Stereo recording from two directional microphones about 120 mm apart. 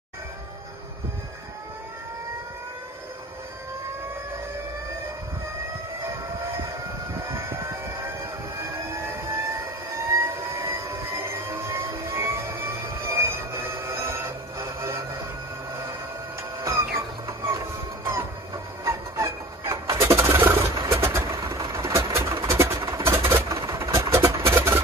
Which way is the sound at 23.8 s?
25° right (ahead or behind).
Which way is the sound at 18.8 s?
25° right (ahead or behind).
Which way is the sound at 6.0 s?
25° right (ahead or behind).